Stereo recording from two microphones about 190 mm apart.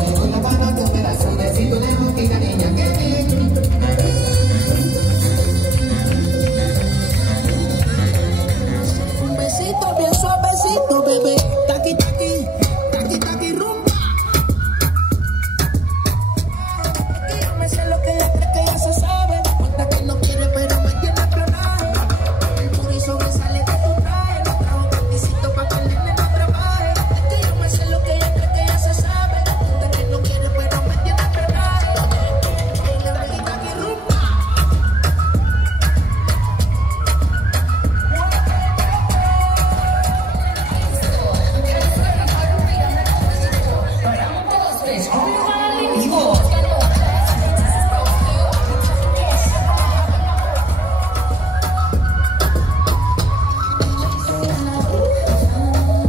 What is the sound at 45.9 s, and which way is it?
Music, 30° right (ahead or behind).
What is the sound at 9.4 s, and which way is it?
Music, 25° right (ahead or behind).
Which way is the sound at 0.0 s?
35° right (ahead or behind).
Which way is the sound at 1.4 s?
55° right (ahead or behind).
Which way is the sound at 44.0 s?
60° right (ahead or behind).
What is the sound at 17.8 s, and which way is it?
Music, 40° right (ahead or behind).